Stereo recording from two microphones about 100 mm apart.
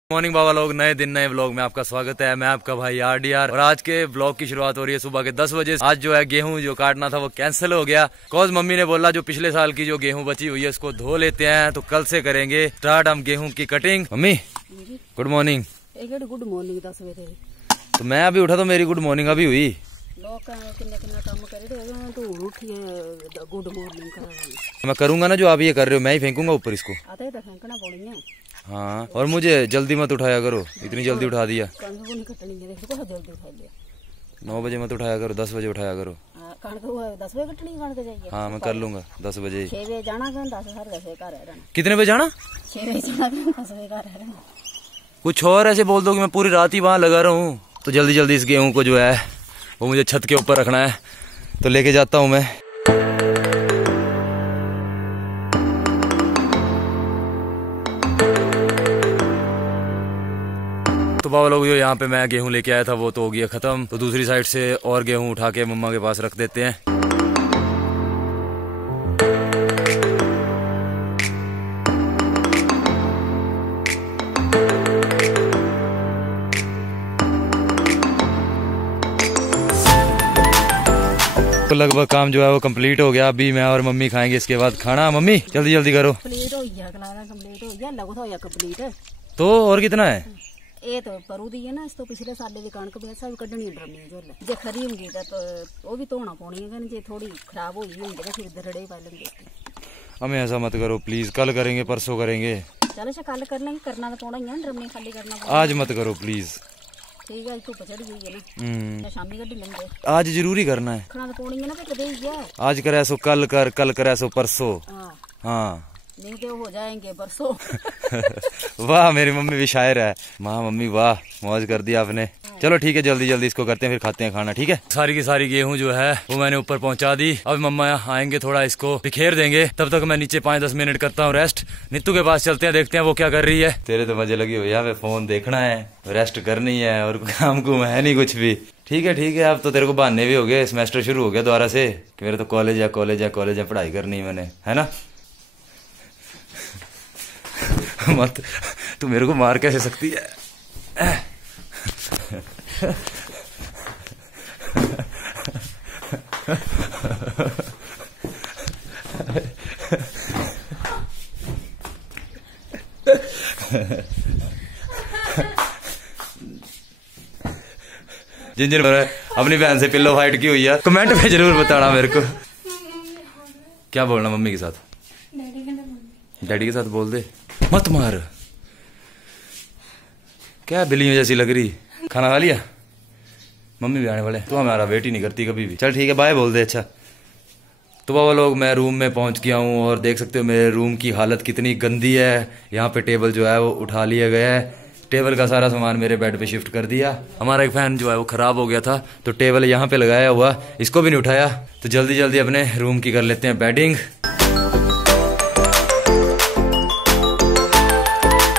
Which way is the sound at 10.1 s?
10° right (ahead or behind).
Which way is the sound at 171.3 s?
5° right (ahead or behind).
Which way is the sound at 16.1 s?
25° left (ahead or behind).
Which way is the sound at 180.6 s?
5° left (ahead or behind).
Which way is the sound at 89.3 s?
5° left (ahead or behind).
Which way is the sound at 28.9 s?
Centre (ahead or behind).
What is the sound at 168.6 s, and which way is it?
Speech, 5° left (ahead or behind).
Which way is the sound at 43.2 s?
25° left (ahead or behind).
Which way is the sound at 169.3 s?
15° right (ahead or behind).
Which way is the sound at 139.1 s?
5° right (ahead or behind).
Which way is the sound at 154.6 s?
15° right (ahead or behind).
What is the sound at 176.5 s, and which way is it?
A man's voice, 15° left (ahead or behind).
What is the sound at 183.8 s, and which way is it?
Speech, centre (ahead or behind).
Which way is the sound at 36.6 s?
20° left (ahead or behind).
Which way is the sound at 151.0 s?
10° right (ahead or behind).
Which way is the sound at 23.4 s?
25° left (ahead or behind).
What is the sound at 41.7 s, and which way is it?
Speech, centre (ahead or behind).